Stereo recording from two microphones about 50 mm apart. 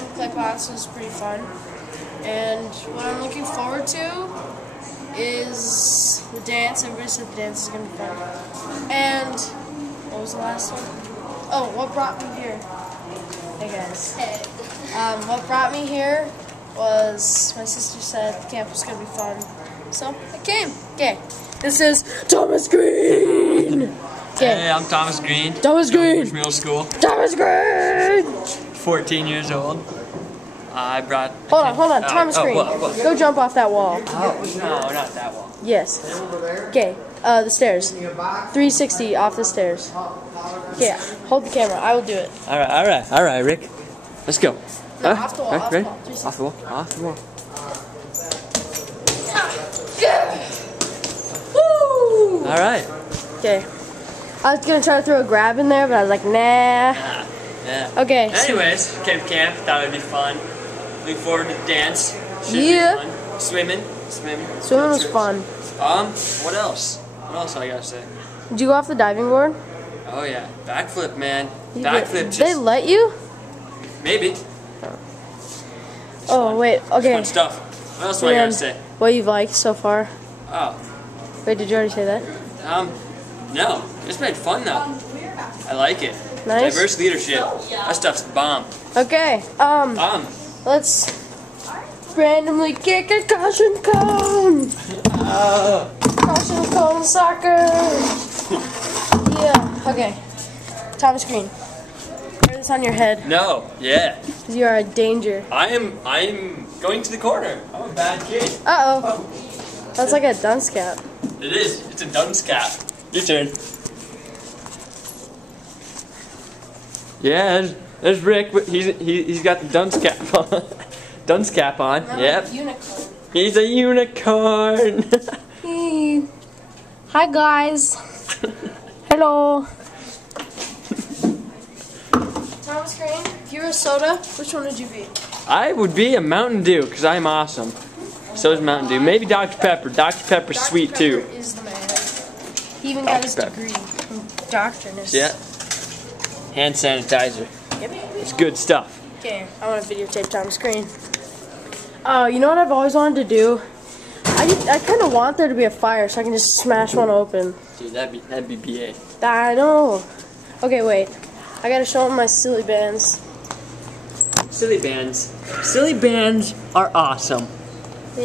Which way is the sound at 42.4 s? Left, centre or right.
Right.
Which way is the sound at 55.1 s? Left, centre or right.
Right.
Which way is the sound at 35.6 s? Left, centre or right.
Right.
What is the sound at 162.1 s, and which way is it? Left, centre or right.
Speech, right.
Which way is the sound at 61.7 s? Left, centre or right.
Centre.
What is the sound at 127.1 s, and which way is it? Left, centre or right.
Speech, centre.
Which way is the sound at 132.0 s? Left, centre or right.
Centre.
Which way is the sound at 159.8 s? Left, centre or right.
Right.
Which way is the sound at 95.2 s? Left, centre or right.
Centre.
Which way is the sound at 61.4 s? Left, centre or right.
Right.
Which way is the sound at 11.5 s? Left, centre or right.
Centre.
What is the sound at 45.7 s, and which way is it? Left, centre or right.
Speech, right.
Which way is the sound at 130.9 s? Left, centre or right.
Centre.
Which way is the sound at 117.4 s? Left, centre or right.
Right.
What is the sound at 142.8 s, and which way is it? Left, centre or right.
Speech, centre.